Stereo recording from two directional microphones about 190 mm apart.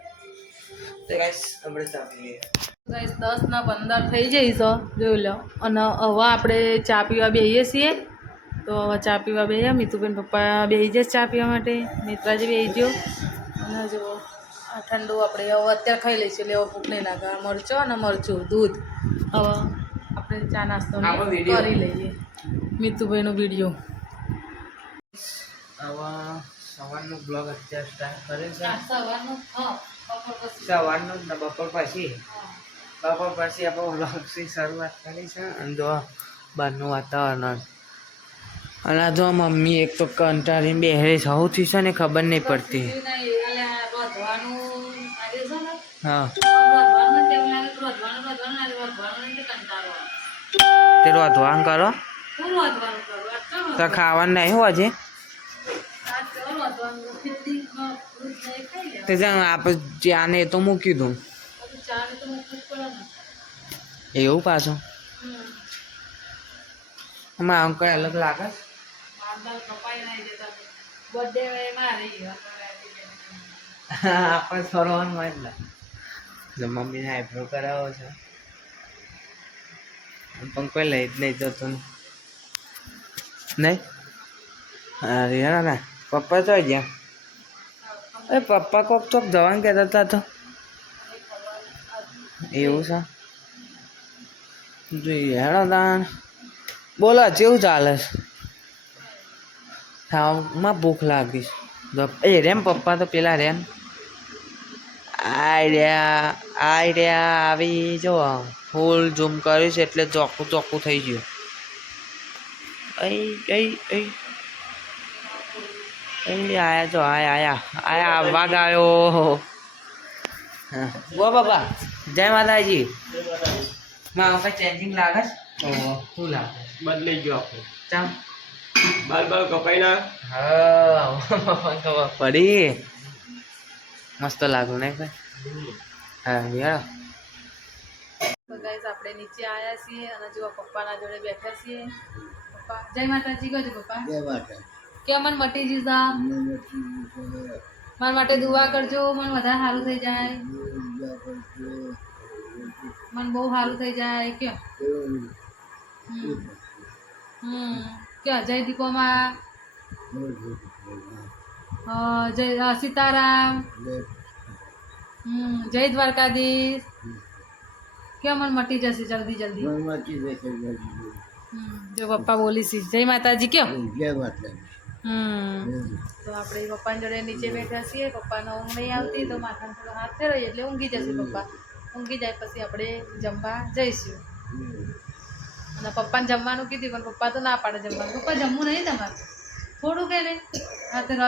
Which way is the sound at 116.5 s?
5° right (ahead or behind).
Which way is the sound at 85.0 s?
10° left (ahead or behind).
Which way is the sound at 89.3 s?
80° left.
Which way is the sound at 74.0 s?
5° left (ahead or behind).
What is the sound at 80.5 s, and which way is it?
Speech, 5° right (ahead or behind).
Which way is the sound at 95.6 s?
15° left (ahead or behind).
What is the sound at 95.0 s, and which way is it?
Speech, 20° left (ahead or behind).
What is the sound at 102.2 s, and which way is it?
Speech, 10° left (ahead or behind).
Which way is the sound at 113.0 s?
Centre (ahead or behind).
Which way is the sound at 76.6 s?
10° right (ahead or behind).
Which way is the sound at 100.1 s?
15° left (ahead or behind).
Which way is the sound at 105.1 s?
Centre (ahead or behind).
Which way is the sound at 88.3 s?
40° left (ahead or behind).